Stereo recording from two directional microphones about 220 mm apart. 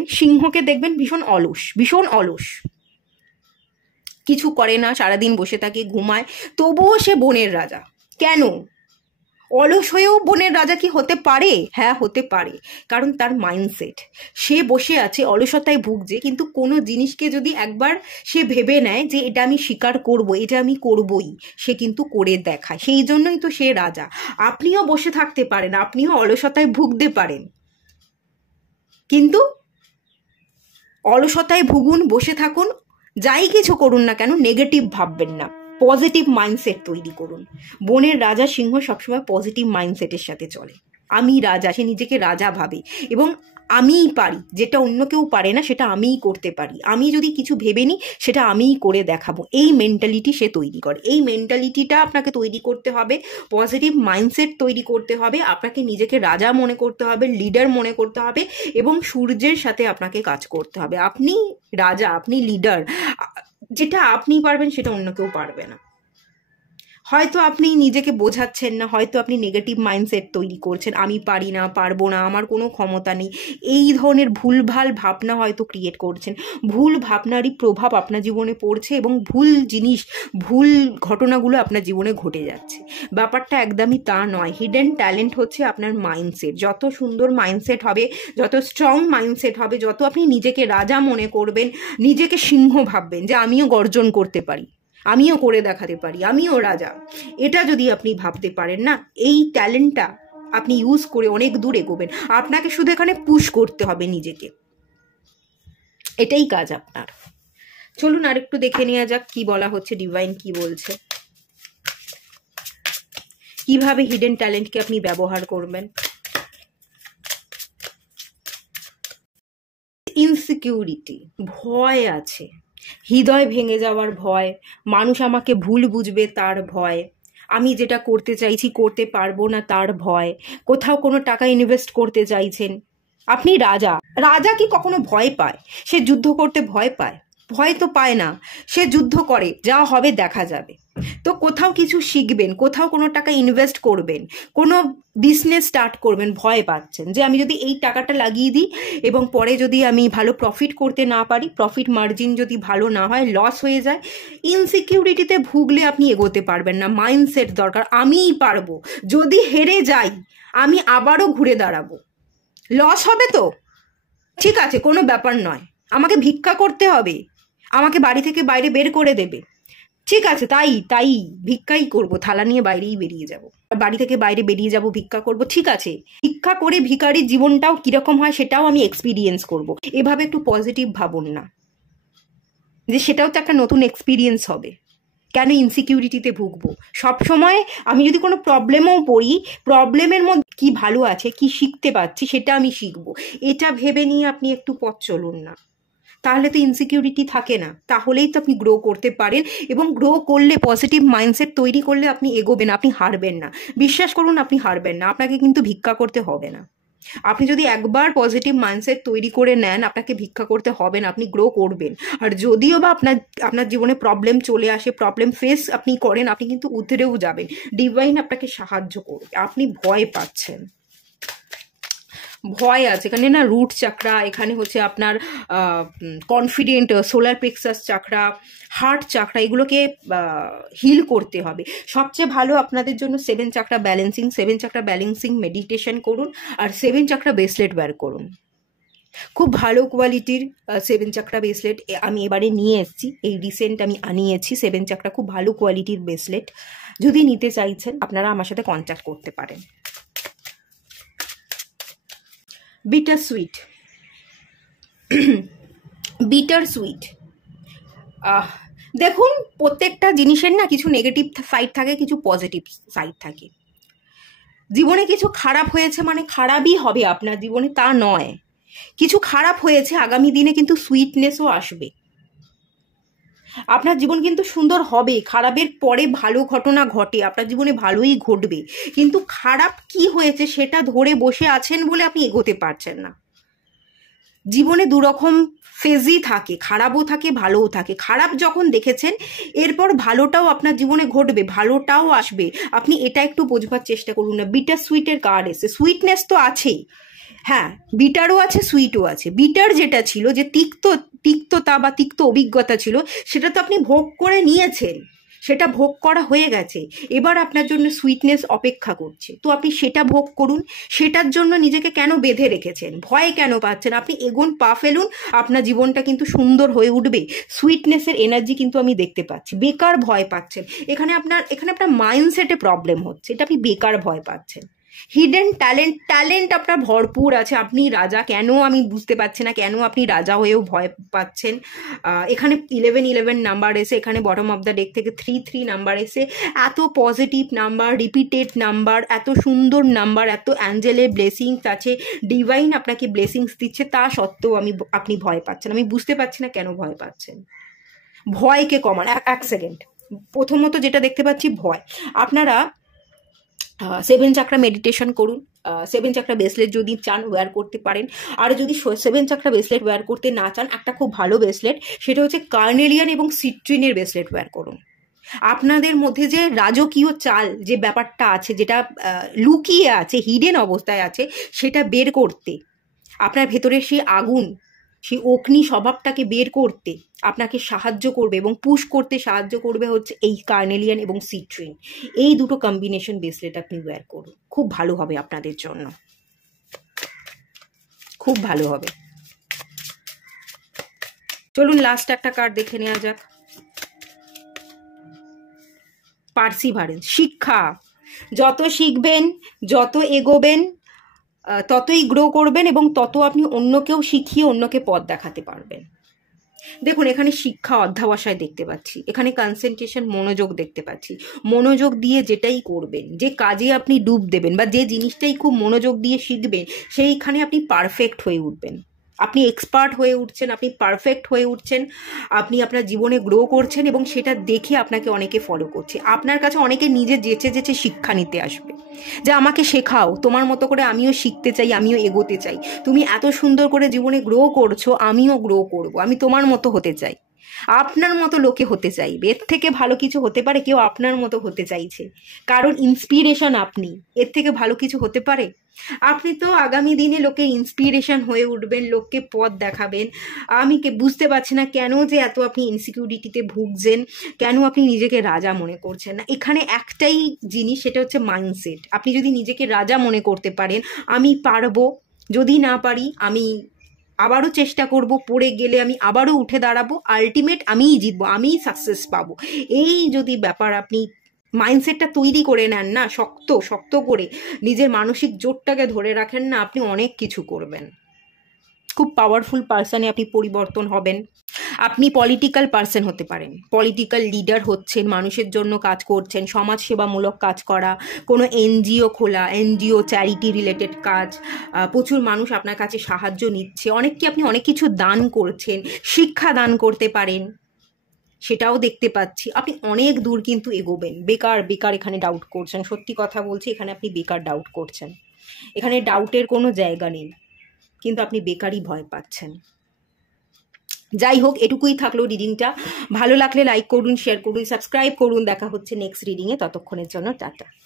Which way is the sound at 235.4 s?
50° right (ahead or behind).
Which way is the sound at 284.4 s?
50° right (ahead or behind).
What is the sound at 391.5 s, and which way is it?
Speech, 45° right (ahead or behind).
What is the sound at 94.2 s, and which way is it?
Speech, 40° right (ahead or behind).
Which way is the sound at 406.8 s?
40° right (ahead or behind).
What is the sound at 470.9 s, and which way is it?
Speech, 50° right (ahead or behind).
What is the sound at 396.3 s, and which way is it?
Speech, 50° right (ahead or behind).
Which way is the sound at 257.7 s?
30° right (ahead or behind).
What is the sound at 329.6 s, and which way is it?
Speech, 50° right (ahead or behind).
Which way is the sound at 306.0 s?
50° right (ahead or behind).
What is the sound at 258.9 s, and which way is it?
Speech, 30° right (ahead or behind).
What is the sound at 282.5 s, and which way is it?
Speech, 45° right (ahead or behind).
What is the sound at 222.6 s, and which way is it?
Speech, 40° right (ahead or behind).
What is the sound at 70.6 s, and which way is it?
A woman's voice, 35° right (ahead or behind).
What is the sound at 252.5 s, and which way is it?
A woman's voice, 50° right (ahead or behind).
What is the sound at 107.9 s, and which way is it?
Speech, 50° right (ahead or behind).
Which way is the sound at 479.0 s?
40° right (ahead or behind).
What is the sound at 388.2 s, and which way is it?
Speech, 40° right (ahead or behind).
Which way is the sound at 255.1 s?
50° right (ahead or behind).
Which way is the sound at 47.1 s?
40° right (ahead or behind).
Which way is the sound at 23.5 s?
45° right (ahead or behind).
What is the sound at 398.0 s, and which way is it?
Speech, 35° right (ahead or behind).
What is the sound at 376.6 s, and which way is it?
Speech, 35° right (ahead or behind).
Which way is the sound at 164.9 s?
50° right (ahead or behind).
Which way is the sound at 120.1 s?
50° right (ahead or behind).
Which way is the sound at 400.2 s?
30° right (ahead or behind).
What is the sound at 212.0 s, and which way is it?
Speech, 50° right (ahead or behind).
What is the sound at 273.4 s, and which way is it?
Speech, 30° right (ahead or behind).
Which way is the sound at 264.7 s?
50° right (ahead or behind).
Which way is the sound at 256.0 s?
35° right (ahead or behind).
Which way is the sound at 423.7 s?
45° right (ahead or behind).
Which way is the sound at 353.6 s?
30° right (ahead or behind).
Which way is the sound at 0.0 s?
40° right (ahead or behind).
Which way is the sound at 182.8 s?
35° right (ahead or behind).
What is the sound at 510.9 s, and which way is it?
Speech, 40° right (ahead or behind).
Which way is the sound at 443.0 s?
25° right (ahead or behind).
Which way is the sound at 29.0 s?
50° right (ahead or behind).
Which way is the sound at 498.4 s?
45° right (ahead or behind).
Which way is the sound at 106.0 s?
45° right (ahead or behind).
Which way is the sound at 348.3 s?
45° right (ahead or behind).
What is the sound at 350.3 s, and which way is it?
Speech, 35° right (ahead or behind).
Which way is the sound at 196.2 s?
50° right (ahead or behind).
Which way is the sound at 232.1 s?
20° right (ahead or behind).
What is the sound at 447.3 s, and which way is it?
Speech, 50° right (ahead or behind).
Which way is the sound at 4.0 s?
45° right (ahead or behind).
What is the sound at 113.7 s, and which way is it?
Speech, 45° right (ahead or behind).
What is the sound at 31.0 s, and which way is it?
Speech, 40° right (ahead or behind).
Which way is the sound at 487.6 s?
45° right (ahead or behind).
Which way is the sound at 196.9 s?
30° right (ahead or behind).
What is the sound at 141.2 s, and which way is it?
Speech, 45° right (ahead or behind).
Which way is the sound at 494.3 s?
45° right (ahead or behind).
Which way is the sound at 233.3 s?
35° right (ahead or behind).